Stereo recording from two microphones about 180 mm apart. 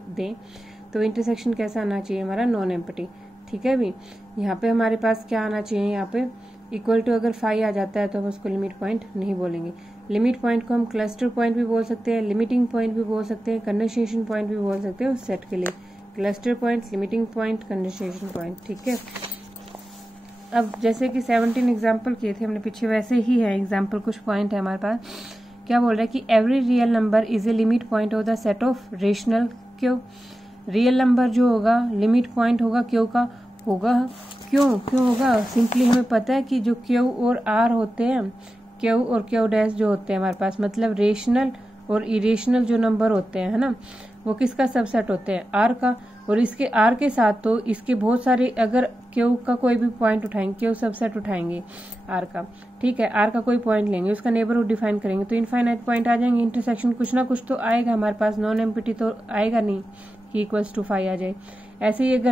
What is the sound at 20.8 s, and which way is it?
A woman's voice, 5° right (ahead or behind).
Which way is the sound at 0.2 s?
Centre (ahead or behind).